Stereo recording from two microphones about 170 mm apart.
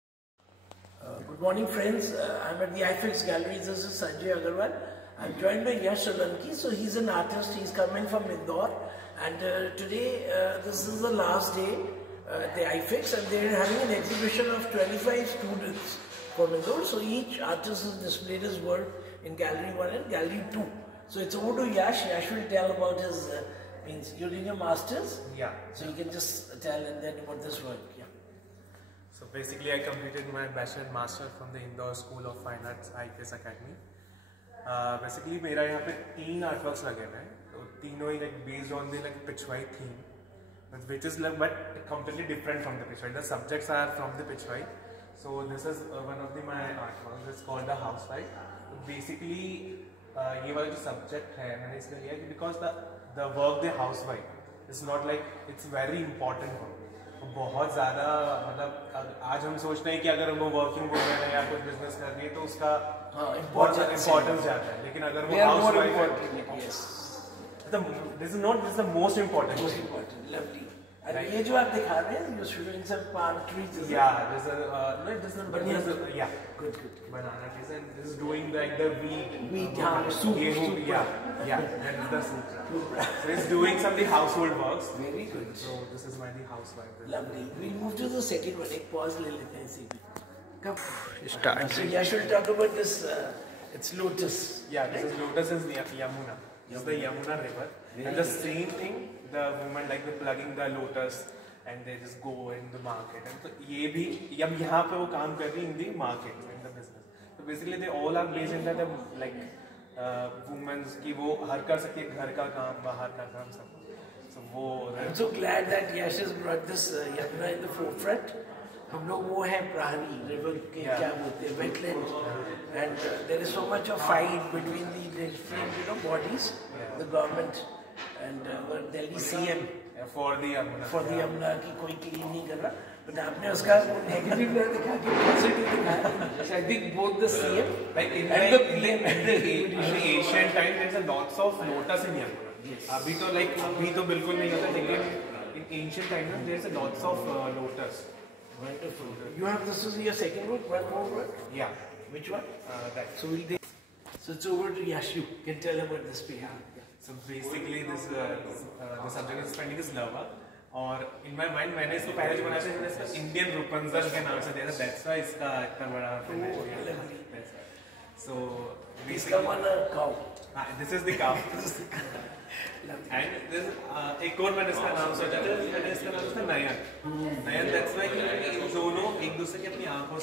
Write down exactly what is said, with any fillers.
Uh, good morning friends, uh, I'm at the I F X Gallery. This is Sanjay Agarwal. I'm joined by Yash Solanki. So he's an artist, he's coming from Indore, and uh, today uh, this is the last day uh, at the I F X, and they're having an exhibition of twenty-five students from Indore. So each artist has displayed his work in Gallery one and Gallery two. So it's over to Yash. Yash will tell about his, uh, means you're doing your masters? Yeah. So you can just tell and then about this work. Yeah. So basically I completed my bachelor and master from the Indore School of Fine Arts I F S Academy. Uh, basically मेरा यहाँ पे तीन artworks लगे हैं, तो तीनों ही like based on the like Pitchwai theme, but which is like but completely different from the Pitchwai. The subjects are from the Pitchwai. So this is uh, one of the my artworks. It's called the Housewife. Basically uh, ये वाला जो subject है मैंने इसलिए लिया because the the work the housewife is not like it's very important for me. बहुत ज़्यादा मतलब आज हम सोचते हैं कि अगर वो वर्किंग वुमन है या कुछ बिजनेस कर रही है तो उसका बहुत ज़्यादा इम्पोर्टेंस जाता है, लेकिन अगर वो हाउसवाइफ है, this is not this is the most important lovely. अरे ये जो आप दिखा रहे हैं you shooting some palm trees, या this is no this is banana, या good good banana trees, and this is doing like the wheat wheat हां सूप, या या and the soup. So it's doing some of the household works. Very good. So this is my the housewife. Lovely. We'll move to the second one. Ek pause le lete hain ici pe. Come. Start. So yeah, should talk about this. Uh, it's Lotus. Yeah, this right? is Lotus is the Yamuna. It's the Yamuna river. Very and the same thing, the women like the plugging the lotus, and they just go in the market. And so ये भी अब यहाँ पे वो काम कर रही in the market in the business. So basically they all are based in that like. Women's की वो हर कर सकती है, घर का काम बाहर का काम सब. So वो I'm so glad that Yash has brought this uh, Yamuna in the forefront. हम लोग वो है प्रहरी रिवर के yeah. क्या बोलते हैं wetland, yeah. and uh, there is so much of fight between the different you know bodies, yeah. the government and uh, Delhi C M yeah, for the Yamuna for the Yamuna की कोई clean नहीं कर रहा, but आपने उसका negative दिखा के positive दिखाया. So I think both the C M like in and the in the ancient time there's a lots of lotus in Yamuna. Yes. अभी तो like अभी तो बिल्कुल नहीं होता, लेकिन in ancient times there's a lots of uh, lotus. Wonderful. You have this is your second work, one more work. Yeah. Which one? Uh, that. So we'll take. So it's over to Yash. You can tell about this piece. Yeah. So basically this uh, this, uh, the subject is spending is lava. और in my mind मैंने इसको पहले जो बनाया था मैंने इसका Indian रुपंजल के नाम से दिया था, that's why इसका इतना बड़ा है. So इसका one cow. This is the cow. And this uh, एक और मैंने इसका नाम सोचा था, मैंने इसका नाम था नयन. नयन that's why इन दोनों एक दूसरे की अपनी आंखों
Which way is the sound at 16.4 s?
20° left (ahead or behind).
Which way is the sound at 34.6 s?
15° right (ahead or behind).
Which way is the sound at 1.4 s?
10° left (ahead or behind).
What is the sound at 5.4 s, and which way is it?
A man's voice, 15° left (ahead or behind).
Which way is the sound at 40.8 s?
15° right (ahead or behind).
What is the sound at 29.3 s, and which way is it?
A man's voice, 10° right (ahead or behind).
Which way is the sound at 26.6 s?
15° left (ahead or behind).